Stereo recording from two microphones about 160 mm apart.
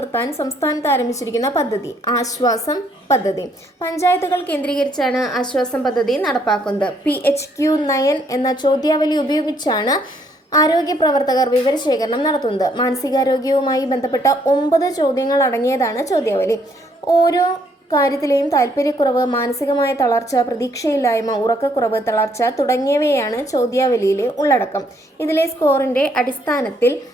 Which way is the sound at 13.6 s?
25° left (ahead or behind).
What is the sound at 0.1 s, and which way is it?
A woman's voice, 15° left (ahead or behind).